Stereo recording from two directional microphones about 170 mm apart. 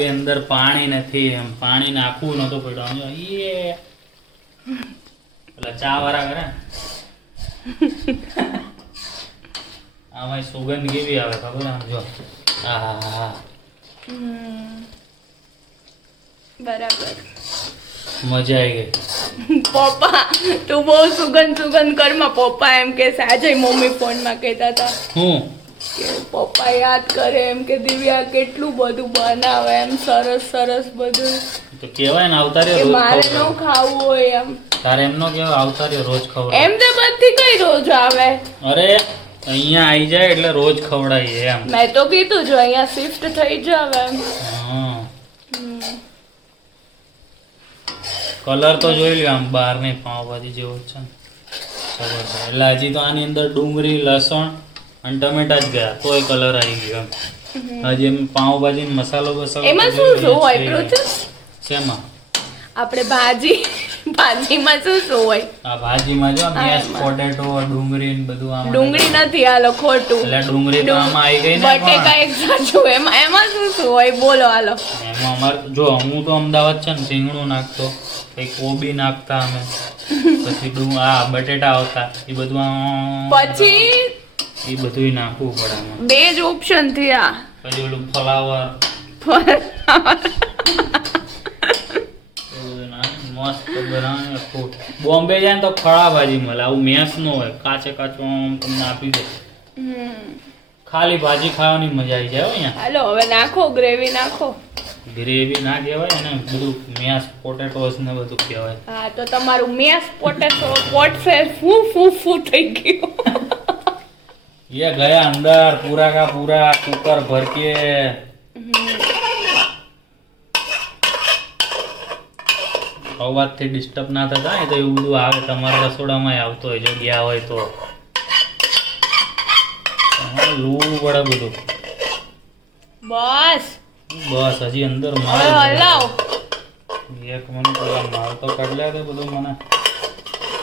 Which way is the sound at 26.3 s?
15° left (ahead or behind).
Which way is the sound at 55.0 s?
15° left (ahead or behind).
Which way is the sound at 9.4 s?
Centre (ahead or behind).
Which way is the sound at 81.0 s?
Centre (ahead or behind).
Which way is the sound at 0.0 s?
15° left (ahead or behind).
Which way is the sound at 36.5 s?
Centre (ahead or behind).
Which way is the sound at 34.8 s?
30° left (ahead or behind).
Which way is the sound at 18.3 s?
35° left (ahead or behind).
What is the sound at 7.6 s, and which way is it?
Speech, centre (ahead or behind).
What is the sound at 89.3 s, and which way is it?
Chuckle, centre (ahead or behind).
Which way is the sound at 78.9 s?
Centre (ahead or behind).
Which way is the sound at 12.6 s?
30° left (ahead or behind).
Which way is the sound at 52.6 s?
25° left (ahead or behind).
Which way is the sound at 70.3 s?
10° left (ahead or behind).